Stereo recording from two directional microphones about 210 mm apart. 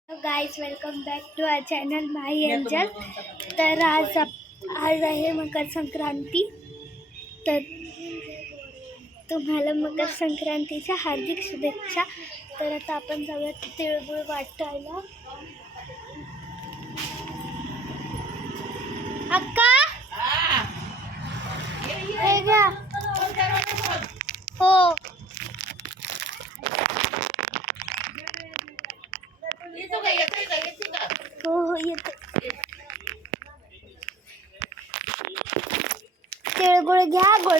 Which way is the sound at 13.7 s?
10° left (ahead or behind).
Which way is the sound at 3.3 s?
25° left (ahead or behind).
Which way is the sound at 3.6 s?
10° left (ahead or behind).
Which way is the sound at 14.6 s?
10° right (ahead or behind).